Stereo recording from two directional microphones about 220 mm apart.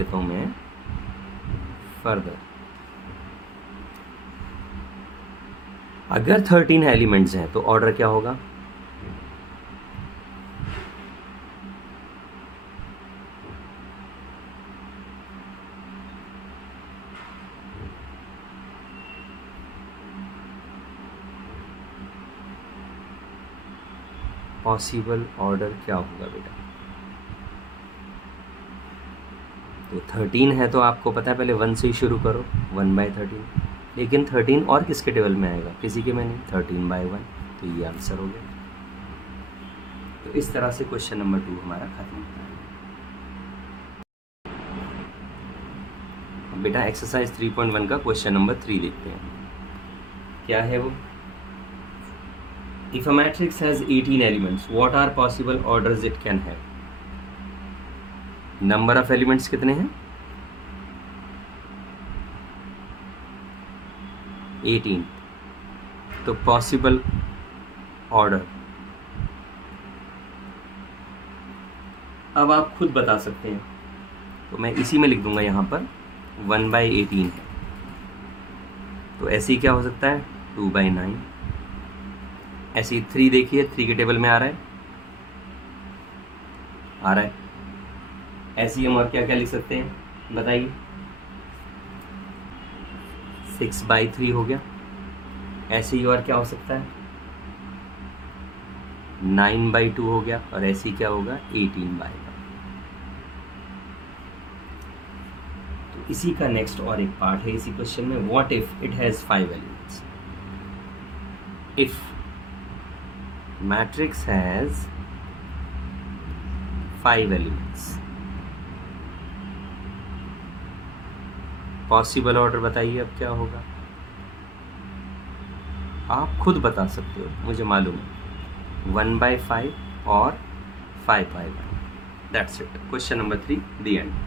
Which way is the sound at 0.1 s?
20° right (ahead or behind).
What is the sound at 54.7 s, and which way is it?
Speech, 25° right (ahead or behind).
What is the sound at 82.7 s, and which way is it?
Speech, 15° right (ahead or behind).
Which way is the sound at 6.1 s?
20° right (ahead or behind).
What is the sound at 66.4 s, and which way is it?
Speech, 15° right (ahead or behind).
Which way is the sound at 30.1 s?
20° right (ahead or behind).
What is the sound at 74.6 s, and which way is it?
Speech, 15° right (ahead or behind).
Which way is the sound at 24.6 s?
20° right (ahead or behind).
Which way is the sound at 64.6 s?
15° right (ahead or behind).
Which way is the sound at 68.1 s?
15° right (ahead or behind).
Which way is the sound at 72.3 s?
25° right (ahead or behind).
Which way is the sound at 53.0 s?
25° right (ahead or behind).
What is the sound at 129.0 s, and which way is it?
Speech, 15° right (ahead or behind).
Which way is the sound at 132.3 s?
Centre (ahead or behind).